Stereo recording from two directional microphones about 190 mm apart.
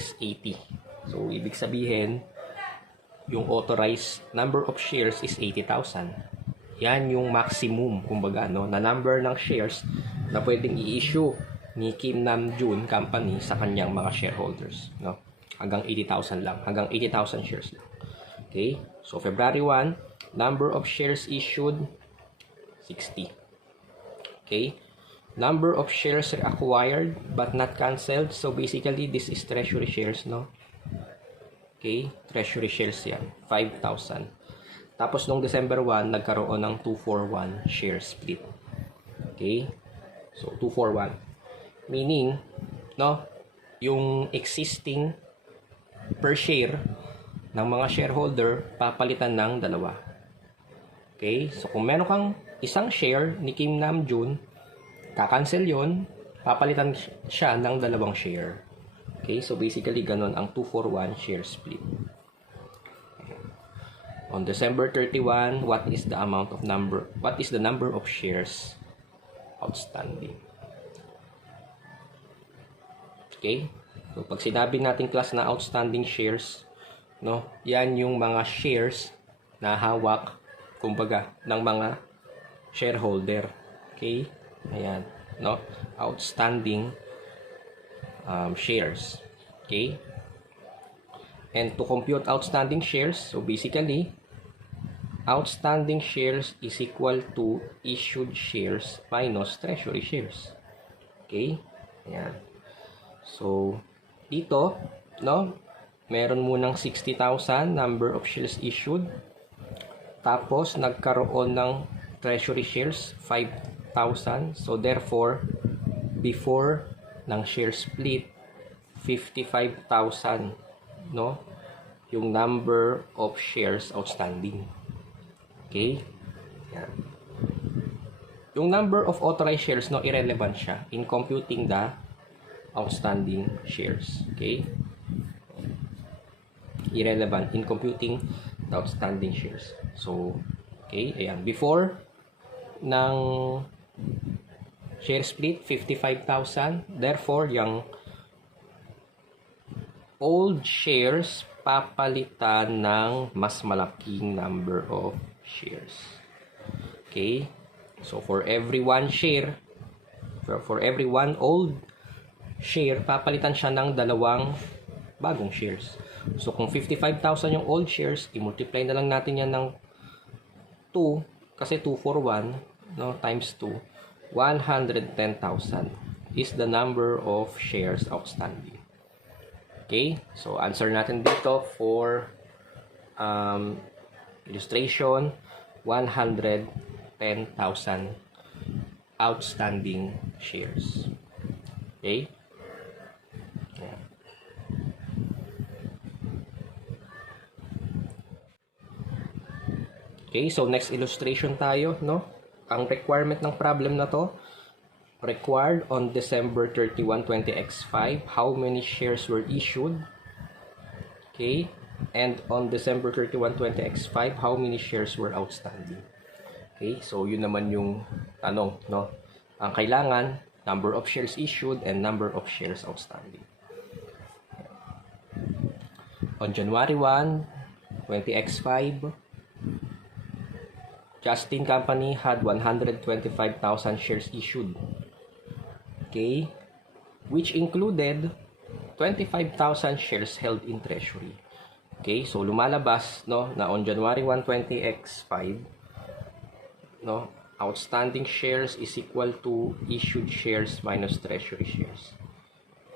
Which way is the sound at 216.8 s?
20° right (ahead or behind).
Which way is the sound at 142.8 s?
25° right (ahead or behind).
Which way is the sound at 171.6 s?
25° right (ahead or behind).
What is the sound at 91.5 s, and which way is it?
Speech, 25° right (ahead or behind).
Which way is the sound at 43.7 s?
35° right (ahead or behind).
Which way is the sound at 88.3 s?
30° right (ahead or behind).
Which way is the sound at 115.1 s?
25° right (ahead or behind).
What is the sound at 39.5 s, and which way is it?
Speech, 25° right (ahead or behind).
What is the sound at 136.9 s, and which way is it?
Speech, 25° right (ahead or behind).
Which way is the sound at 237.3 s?
25° right (ahead or behind).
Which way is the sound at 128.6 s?
30° right (ahead or behind).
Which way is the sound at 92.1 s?
25° right (ahead or behind).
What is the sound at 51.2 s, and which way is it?
Speech, 35° right (ahead or behind).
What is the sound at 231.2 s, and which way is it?
Speech, 25° right (ahead or behind).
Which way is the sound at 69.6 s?
30° right (ahead or behind).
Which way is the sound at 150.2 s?
25° right (ahead or behind).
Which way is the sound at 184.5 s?
25° right (ahead or behind).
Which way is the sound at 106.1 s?
25° right (ahead or behind).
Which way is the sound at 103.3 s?
25° right (ahead or behind).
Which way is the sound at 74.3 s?
25° right (ahead or behind).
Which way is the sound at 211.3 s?
25° right (ahead or behind).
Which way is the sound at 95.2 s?
25° right (ahead or behind).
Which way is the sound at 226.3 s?
30° right (ahead or behind).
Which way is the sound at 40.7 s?
20° right (ahead or behind).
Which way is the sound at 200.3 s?
30° right (ahead or behind).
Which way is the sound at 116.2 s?
35° right (ahead or behind).